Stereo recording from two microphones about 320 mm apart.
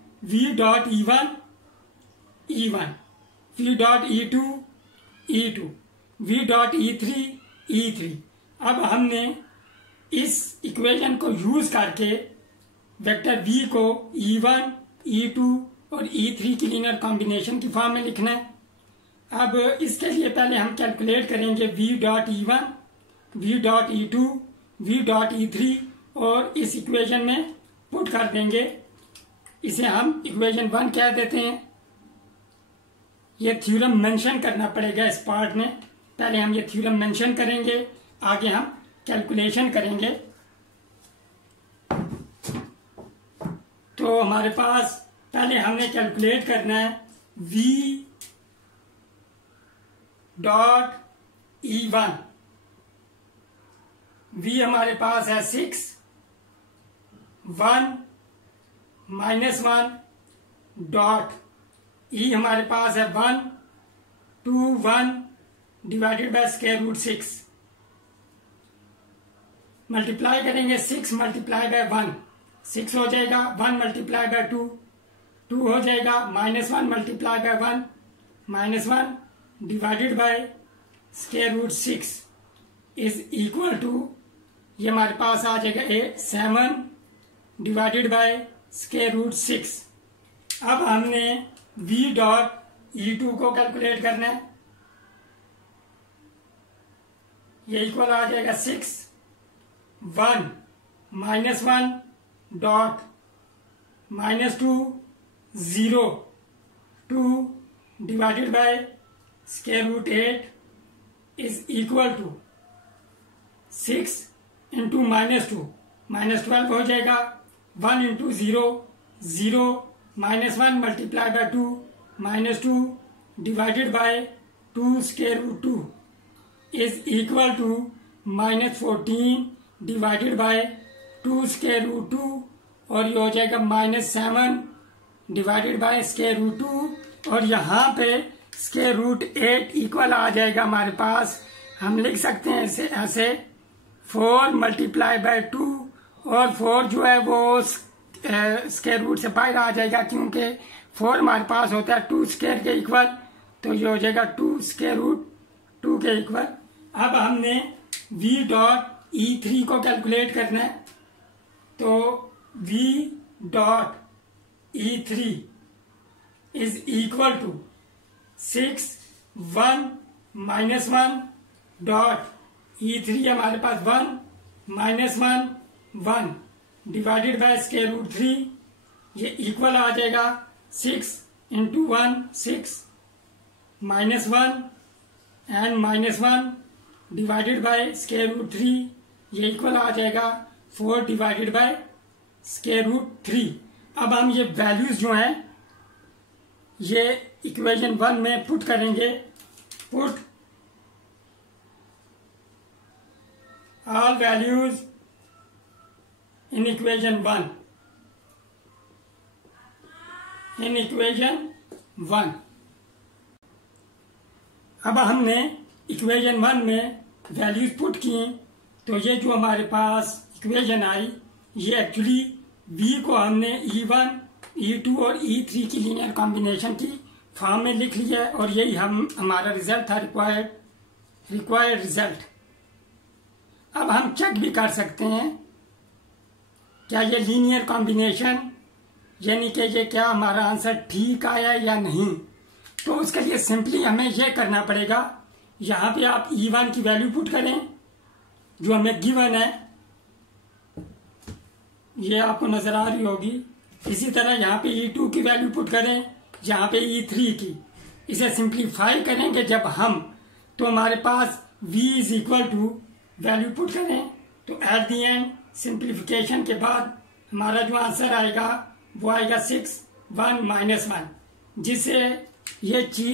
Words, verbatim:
V dot E one, E one, V dot E two, E two, V dot E three, E three। अब हमने इस equation को use करके vector V को E one, E to और E three की linear combination की form में लिखना है। अब इसके लिए पहले हम कैलकुलेट करेंगे V dot E one, V dot E to, V dot E three और इस इक्वेशन में पुट कर देंगे। इसे हम इक्वेशन वन कह देते हैं। ये थ्योरम मेंशन करना पड़ेगा इस पार्ट में। पहले हम ये थ्योरम मेंशन करेंगे, आगे हम कैलकुलेशन करेंगे। तो हमारे पास पहले हमने कैलकुलेट करना है V dot E one. V हमारे पास है six, one minus one dot E हमारे पास है one, to, one divided by square root six. Multiply करेंगे six multiply by one, six हो जाएगा, one multiply by two, to हो जाएगा, minus one multiply by one, minus one divided by square root six is equal to, ये हमारे पास आ जाएगा ए seven divided by square root six. अब हमने V dot E to को कैलकुलेट करना है। ये इक्वल आ जाएगा six, one minus one dot minus two, zero, two divided by square root eight is equal to six into minus two, minus twelve हो जाएगा, one into zero, zero minus one multiply by two, minus two divided by two square root two is equal to minus fourteen divided by two square root two, और ये हो जाएगा minus seven divided by square root two, और यहाँ पे square root eight equal आ जाएगा हमारे पास। हम लिख सकते हैं इसे ऐसे, फोर मल्टीप्लाई बाय टू, और फोर जो है वो स्क्वायर रूट से बाहर आ जाएगा क्योंकि फोर हमारे पास होता है टू स्क्वायर के इक्वल, तो ये हो जाएगा टू स्क्वायर रूट टू के इक्वल। अब हमने V डॉट E थ्री को कैलकुलेट करना है। तो V dot E three is equal to six, one minus one dot E three हमारे पास one minus one, one divided by square root three, ये equal आ जाएगा six into one, six minus one and minus one divided by square root three, ये equal आ जाएगा four divided by square root three. अब हम ये values जो हैं ये इक्वेशन वन में पुट करेंगे। Put all values in equation one, in equation one। अब हमने इक्वेशन वन में वैल्यूज पुट की, तो ये जो हमारे पास इक्वेशन आई ये एक्चुअली V को हमने E वन, E टू और E थ्री की लीनियर कॉम्बिनेशन की फॉर्म में लिख लिया है, और यही हम हमारा रिजल्ट था, रिक्वायर्ड रिक्वायर्ड रिजल्ट। अब हम चेक भी कर सकते हैं क्या ये लीनियर कॉम्बिनेशन यानी कि ये क्या हमारा आंसर ठीक आया या नहीं। तो उसके लिए सिंपली हमें ये करना पड़ेगा, यहाँ पे आप E वन की वैल्यू पुट करें जो हमें गिवन है, ये आपको नजर आ रही होगी। इसी तरह यहाँ पे E टू की वैल्यू पुट करें, यहाँ पे E थ्री की। इसे सिंप्लीफाई करेंगे जब हम, तो हमारे पास V is equal to value put करें, तो एट दी एंड सिंप्लीफिकेशन के बाद हमारा जो आंसर आएगा वो आएगा सिक्स, वन माइनस वन, जिससे ये चीज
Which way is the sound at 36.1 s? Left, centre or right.
Centre.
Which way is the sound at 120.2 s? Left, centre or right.
Left.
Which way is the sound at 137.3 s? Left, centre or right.
Centre.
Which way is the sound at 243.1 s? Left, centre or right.
Centre.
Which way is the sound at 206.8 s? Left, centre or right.
Left.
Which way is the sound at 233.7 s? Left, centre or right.
Centre.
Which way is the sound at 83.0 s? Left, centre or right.
Centre.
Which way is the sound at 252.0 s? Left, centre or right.
Centre.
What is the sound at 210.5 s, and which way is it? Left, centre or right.
A man's voice, left.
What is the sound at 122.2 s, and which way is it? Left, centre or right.
Speech, centre.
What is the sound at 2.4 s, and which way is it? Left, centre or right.
Speech, centre.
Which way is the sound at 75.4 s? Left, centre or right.
Left.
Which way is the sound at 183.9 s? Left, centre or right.
Centre.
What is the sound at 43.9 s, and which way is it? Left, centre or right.
Speech, centre.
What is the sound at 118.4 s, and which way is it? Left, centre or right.
Speech, left.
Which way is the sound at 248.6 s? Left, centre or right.
Centre.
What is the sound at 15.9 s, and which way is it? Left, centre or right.
A woman's voice, centre.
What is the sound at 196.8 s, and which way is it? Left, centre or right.
A woman's voice, centre.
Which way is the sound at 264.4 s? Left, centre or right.
Left.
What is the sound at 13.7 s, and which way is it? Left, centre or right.
Speech, centre.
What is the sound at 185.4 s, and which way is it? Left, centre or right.
A woman's voice, centre.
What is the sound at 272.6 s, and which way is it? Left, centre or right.
Speech, centre.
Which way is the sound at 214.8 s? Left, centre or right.
Centre.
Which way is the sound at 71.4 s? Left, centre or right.
Left.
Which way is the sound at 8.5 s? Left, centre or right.
Centre.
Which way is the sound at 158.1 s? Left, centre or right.
Left.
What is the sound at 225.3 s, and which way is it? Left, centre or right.
Speech, centre.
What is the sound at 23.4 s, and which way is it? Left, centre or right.
Speech, centre.